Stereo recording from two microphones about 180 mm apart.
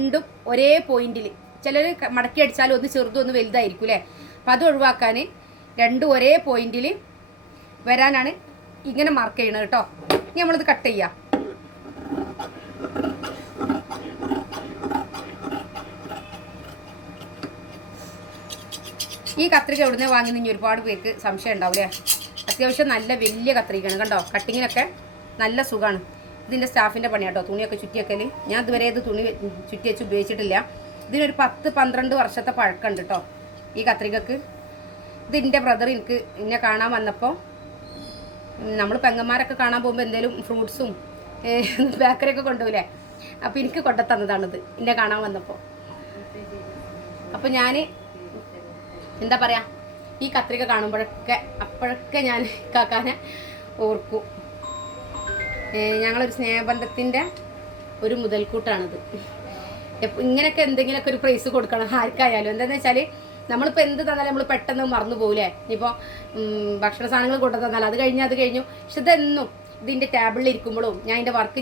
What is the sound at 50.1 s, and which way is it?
A woman's voice, 20° right (ahead or behind).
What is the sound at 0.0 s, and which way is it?
A woman's voice, 70° right (ahead or behind).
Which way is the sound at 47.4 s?
60° right (ahead or behind).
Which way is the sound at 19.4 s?
65° right (ahead or behind).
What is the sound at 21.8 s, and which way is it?
Music, 40° right (ahead or behind).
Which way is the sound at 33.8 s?
50° right (ahead or behind).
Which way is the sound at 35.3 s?
55° right (ahead or behind).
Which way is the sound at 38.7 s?
55° right (ahead or behind).